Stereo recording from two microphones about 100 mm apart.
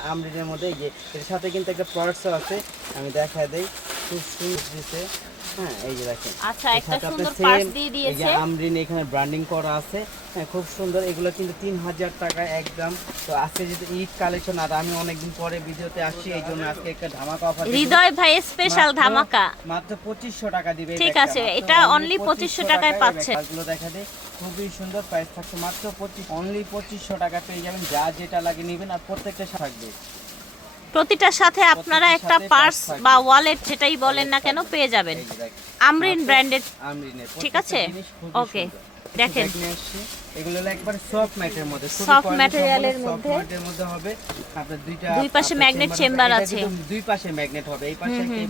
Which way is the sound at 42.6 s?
25° right (ahead or behind).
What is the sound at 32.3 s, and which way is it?
Speech, 5° left (ahead or behind).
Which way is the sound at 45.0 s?
Centre (ahead or behind).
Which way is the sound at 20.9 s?
5° left (ahead or behind).